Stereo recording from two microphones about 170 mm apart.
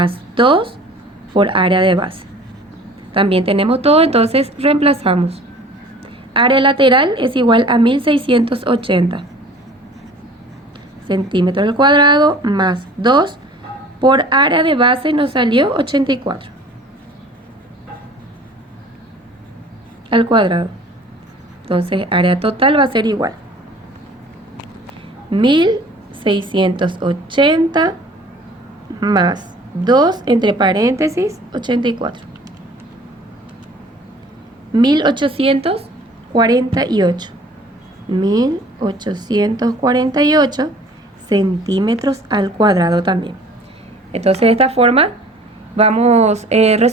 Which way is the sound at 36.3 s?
25° right (ahead or behind).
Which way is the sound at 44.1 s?
35° right (ahead or behind).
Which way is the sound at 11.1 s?
30° right (ahead or behind).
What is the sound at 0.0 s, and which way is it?
A woman's voice, 30° right (ahead or behind).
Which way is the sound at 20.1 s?
30° right (ahead or behind).